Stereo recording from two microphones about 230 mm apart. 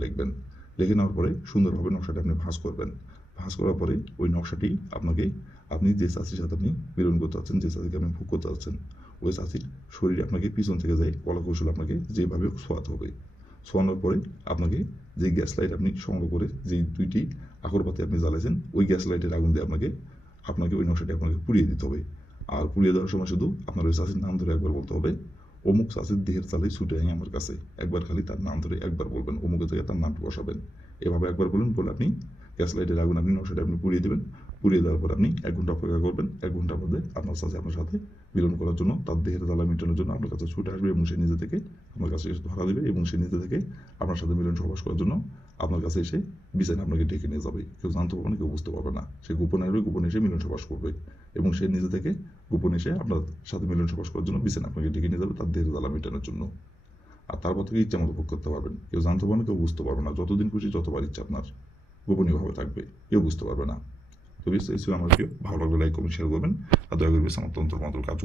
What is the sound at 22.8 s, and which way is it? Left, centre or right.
Speech, left.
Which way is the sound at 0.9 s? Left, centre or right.
Left.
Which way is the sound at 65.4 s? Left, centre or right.
Centre.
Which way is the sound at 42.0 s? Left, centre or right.
Left.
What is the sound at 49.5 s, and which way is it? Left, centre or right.
Speech, left.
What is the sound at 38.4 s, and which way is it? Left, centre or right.
Speech, left.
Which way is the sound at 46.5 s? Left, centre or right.
Left.